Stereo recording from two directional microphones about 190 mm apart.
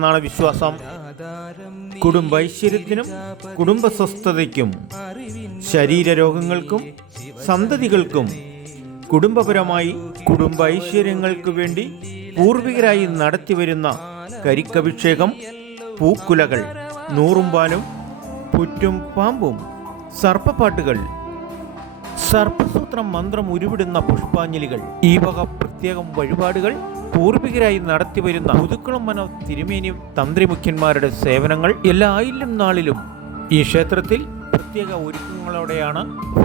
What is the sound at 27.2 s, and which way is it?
Speech, 50° right (ahead or behind).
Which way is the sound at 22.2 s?
35° right (ahead or behind).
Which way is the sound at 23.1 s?
40° right (ahead or behind).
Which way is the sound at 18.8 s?
50° right (ahead or behind).